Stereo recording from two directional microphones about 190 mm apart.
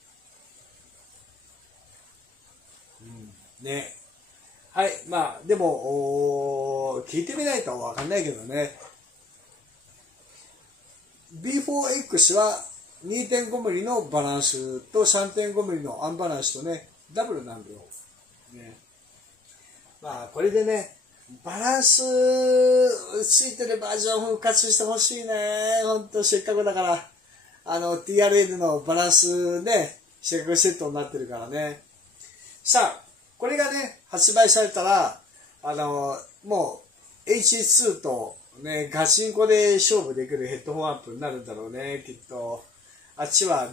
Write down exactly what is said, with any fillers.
うん、ね。はい。まあ、でも、聞いてみないとわかんないけどね。ビーフォーエックス は にてんごミリ のバランスと さんてんごミリ のアンバランスとね、ダブルなんだよ。ね。まあ、これでね、バランスついてるバージョンを復活してほしいね。ほんと、せっかくだから、あの、ティーアールエル のバランスね、せっかくセットになってるからね。さあ、これがね、発売されたら、あの、もう、エイチツー とね、ガチンコで勝負できるヘッドホンアンプになるんだろうね、きっと。あっちは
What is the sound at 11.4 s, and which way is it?
Speech, 25° right (ahead or behind).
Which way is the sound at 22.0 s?
10° right (ahead or behind).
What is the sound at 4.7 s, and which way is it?
Speech, 10° right (ahead or behind).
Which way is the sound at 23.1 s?
20° right (ahead or behind).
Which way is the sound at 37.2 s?
20° right (ahead or behind).